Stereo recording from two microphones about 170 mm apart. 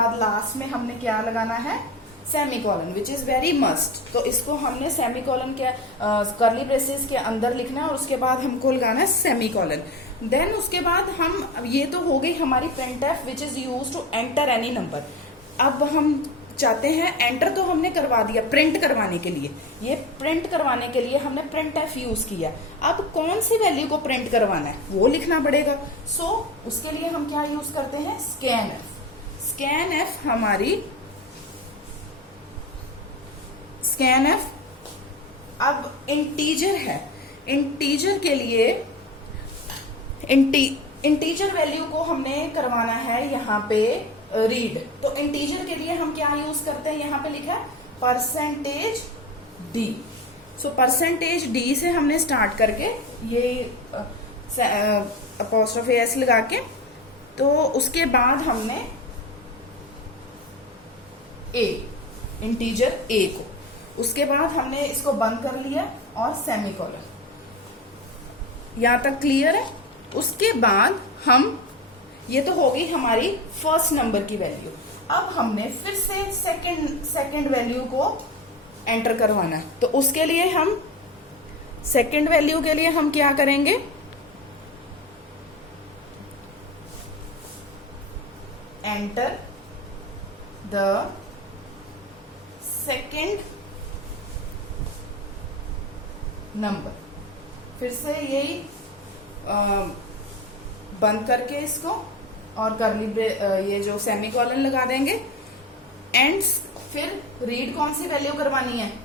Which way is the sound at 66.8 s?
35° left (ahead or behind).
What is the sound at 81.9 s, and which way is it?
A woman's voice, 40° left (ahead or behind).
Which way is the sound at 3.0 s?
65° left (ahead or behind).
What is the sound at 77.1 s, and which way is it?
A woman's voice, 25° left (ahead or behind).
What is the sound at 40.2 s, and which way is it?
A woman's voice, 40° left (ahead or behind).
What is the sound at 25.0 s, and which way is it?
A woman's voice, 80° left.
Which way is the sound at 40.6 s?
60° left (ahead or behind).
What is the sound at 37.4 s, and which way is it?
A woman's voice, 70° left (ahead or behind).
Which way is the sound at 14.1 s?
35° left (ahead or behind).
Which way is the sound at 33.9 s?
65° left (ahead or behind).